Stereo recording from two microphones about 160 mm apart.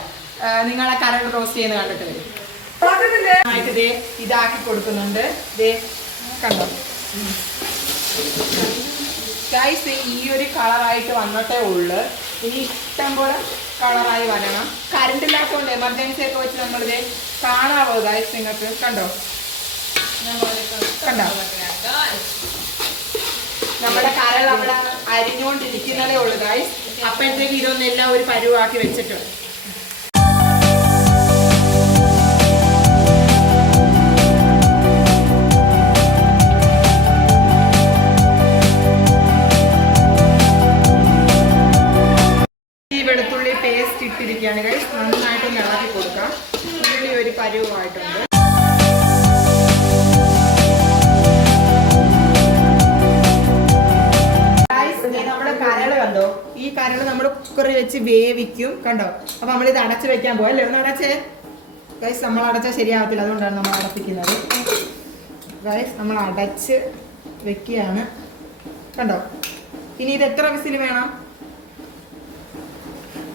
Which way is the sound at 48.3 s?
Centre (ahead or behind).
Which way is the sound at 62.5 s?
60° right (ahead or behind).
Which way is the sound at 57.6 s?
80° right.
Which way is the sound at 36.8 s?
Centre (ahead or behind).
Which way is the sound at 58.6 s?
55° right (ahead or behind).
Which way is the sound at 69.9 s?
50° right (ahead or behind).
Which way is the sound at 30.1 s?
Centre (ahead or behind).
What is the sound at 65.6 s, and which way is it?
A woman's voice, 55° right (ahead or behind).